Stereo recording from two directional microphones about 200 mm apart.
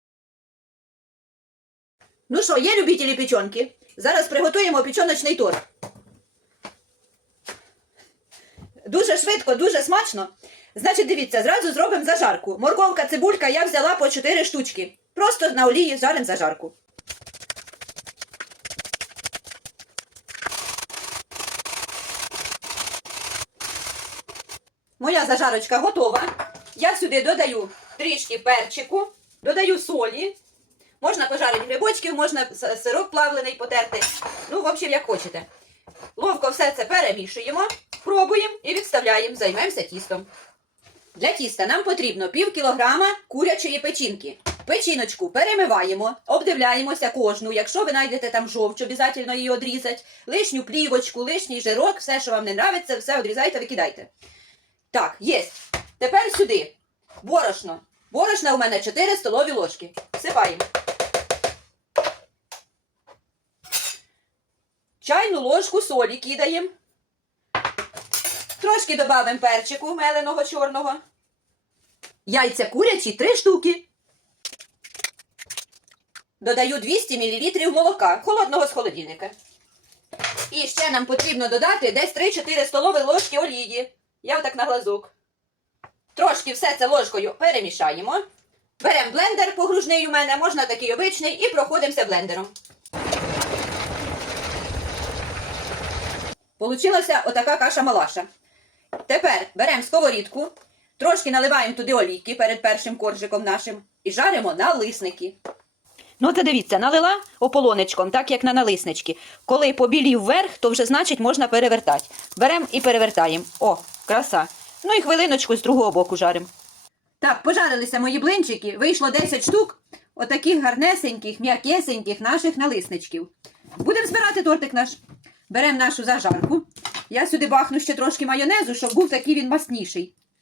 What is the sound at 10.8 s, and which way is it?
A woman's voice, 15° right (ahead or behind).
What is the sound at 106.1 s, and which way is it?
Speech, centre (ahead or behind).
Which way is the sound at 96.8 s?
15° right (ahead or behind).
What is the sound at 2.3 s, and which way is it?
A woman's voice, 15° right (ahead or behind).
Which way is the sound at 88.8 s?
15° right (ahead or behind).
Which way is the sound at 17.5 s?
20° left (ahead or behind).